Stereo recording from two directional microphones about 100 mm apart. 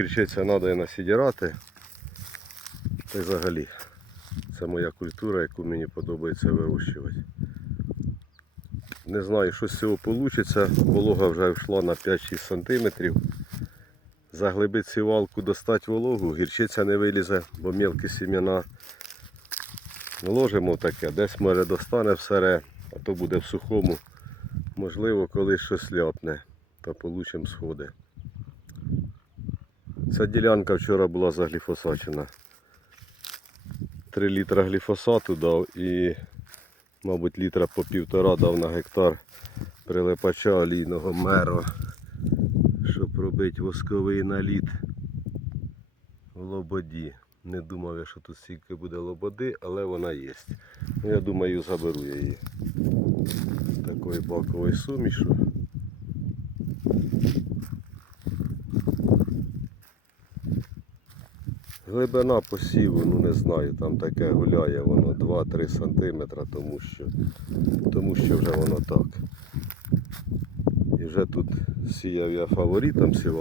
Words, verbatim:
Кричиться треба і насідірати. Та й взагалі, це моя культура, яку мені подобається вирощувати. Не знаю, що з цього вийде. Волога вже йшла на п'ять-шість сантиметрів. Заглибити сівалку, достати вологу, гірчиця не вилізе, бо мілкі сім'яна. Ложимо таке, десь може достане в сере, а то буде в сухому. Можливо, колись щось ляпне, то получимо сходи. Ця ділянка вчора була загліфосачена. Три літра гліфосату дав і, мабуть, літра по півтора дав на гектар прилипача олійного Меро, щоб робити восковий наліт в лободі. Не думав я, що тут стільки буде лободи, але вона є. Ну, я думаю, заберу я її. Такої бакової сумішу. Глибина посіву, ну не знаю, там таке гуляє воно два-три сантиметри, тому що, тому що вже воно так. І вже тут сіяв я фаворитом сівав.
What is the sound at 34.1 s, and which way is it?
Speech, 15° left (ahead or behind).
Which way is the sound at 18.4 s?
35° left (ahead or behind).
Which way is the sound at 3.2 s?
20° left (ahead or behind).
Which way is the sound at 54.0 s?
50° left (ahead or behind).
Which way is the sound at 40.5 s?
40° left (ahead or behind).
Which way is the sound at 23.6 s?
15° left (ahead or behind).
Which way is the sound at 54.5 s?
25° left (ahead or behind).